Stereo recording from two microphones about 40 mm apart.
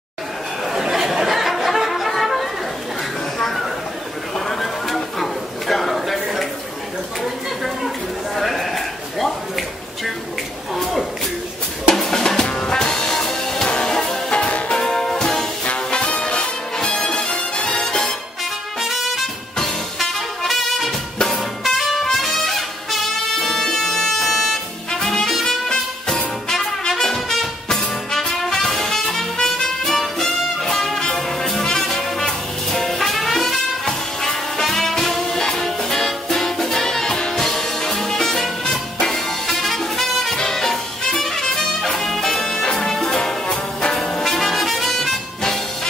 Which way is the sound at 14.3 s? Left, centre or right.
Left.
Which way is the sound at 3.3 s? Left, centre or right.
Centre.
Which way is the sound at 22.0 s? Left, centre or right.
Centre.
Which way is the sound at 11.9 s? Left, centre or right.
Centre.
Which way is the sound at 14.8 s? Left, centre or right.
Centre.